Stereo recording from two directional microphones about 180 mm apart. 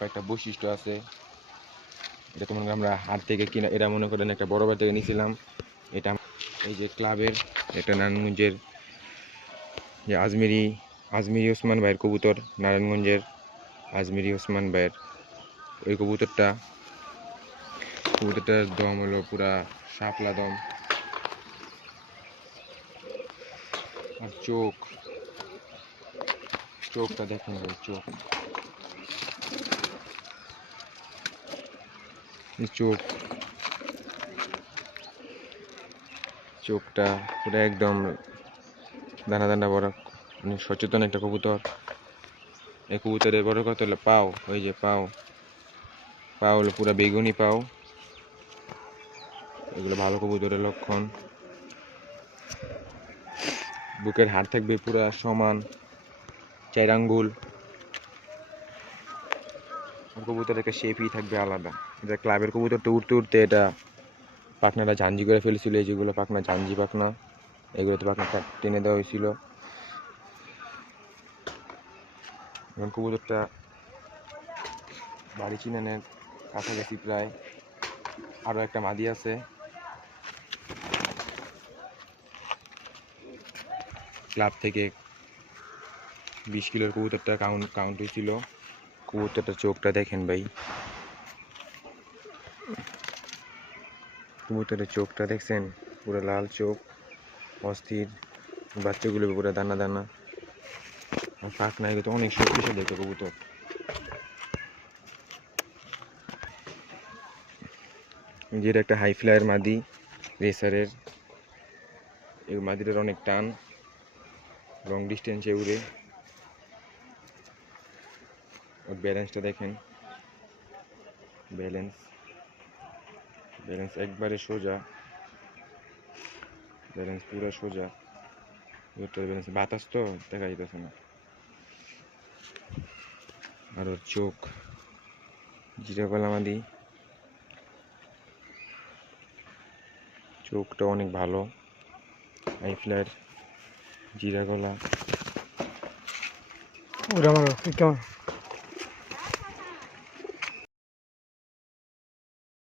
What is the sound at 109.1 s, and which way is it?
Speech, 60° right (ahead or behind).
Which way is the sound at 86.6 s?
45° right (ahead or behind).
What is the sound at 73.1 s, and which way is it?
Speech, 35° right (ahead or behind).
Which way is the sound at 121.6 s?
45° right (ahead or behind).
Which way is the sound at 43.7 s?
35° right (ahead or behind).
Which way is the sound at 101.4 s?
30° right (ahead or behind).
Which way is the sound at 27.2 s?
35° right (ahead or behind).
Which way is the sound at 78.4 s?
25° right (ahead or behind).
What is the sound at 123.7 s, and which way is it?
Speech, 45° right (ahead or behind).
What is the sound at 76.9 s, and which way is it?
Speech, 25° right (ahead or behind).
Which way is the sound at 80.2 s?
30° left (ahead or behind).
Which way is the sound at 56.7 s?
40° right (ahead or behind).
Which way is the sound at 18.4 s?
75° right (ahead or behind).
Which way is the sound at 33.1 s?
35° left (ahead or behind).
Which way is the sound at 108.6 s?
60° right (ahead or behind).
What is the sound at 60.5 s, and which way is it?
Speech, 20° right (ahead or behind).